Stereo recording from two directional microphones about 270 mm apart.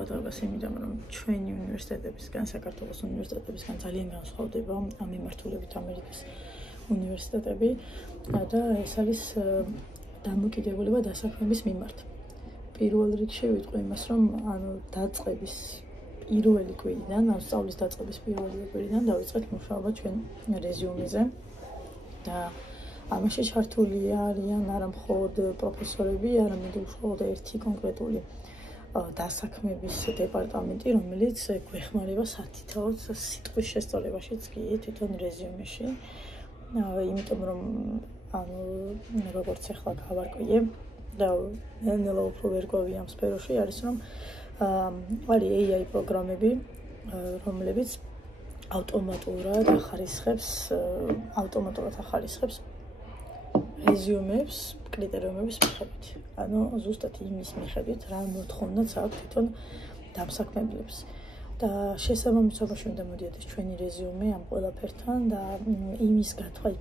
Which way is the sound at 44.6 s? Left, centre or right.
Centre.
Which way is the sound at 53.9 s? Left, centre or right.
Centre.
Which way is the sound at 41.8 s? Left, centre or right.
Centre.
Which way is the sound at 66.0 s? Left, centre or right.
Centre.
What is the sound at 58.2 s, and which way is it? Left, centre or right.
Speech, centre.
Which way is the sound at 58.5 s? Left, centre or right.
Centre.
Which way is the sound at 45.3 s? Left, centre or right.
Centre.